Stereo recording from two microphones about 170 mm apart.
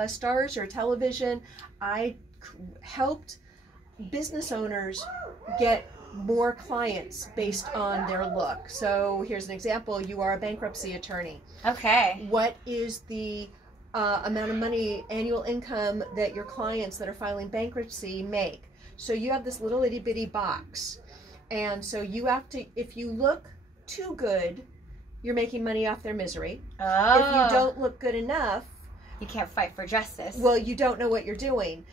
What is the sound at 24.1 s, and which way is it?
A woman's voice, 20° right (ahead or behind).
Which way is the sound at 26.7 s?
15° left (ahead or behind).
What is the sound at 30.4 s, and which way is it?
A woman's voice, 15° right (ahead or behind).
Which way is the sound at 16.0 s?
20° right (ahead or behind).